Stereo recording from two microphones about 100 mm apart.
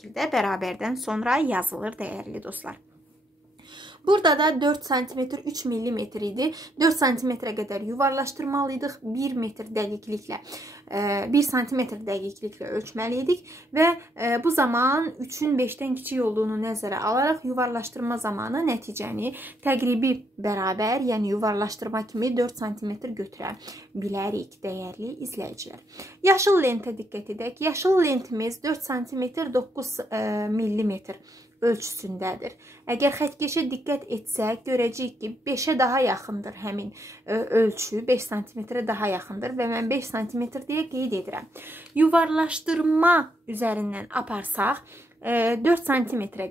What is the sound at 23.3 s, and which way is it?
A woman's voice, 35° right (ahead or behind).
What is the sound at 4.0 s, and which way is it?
Speech, 50° right (ahead or behind).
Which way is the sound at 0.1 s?
Centre (ahead or behind).